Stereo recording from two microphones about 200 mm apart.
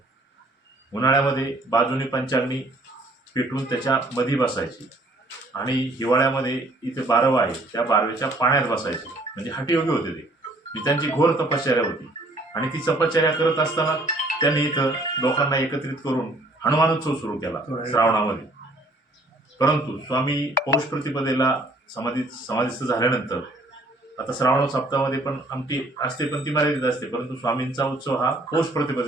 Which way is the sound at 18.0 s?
20° left (ahead or behind).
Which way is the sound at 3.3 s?
15° left (ahead or behind).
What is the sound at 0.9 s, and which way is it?
Speech, 15° left (ahead or behind).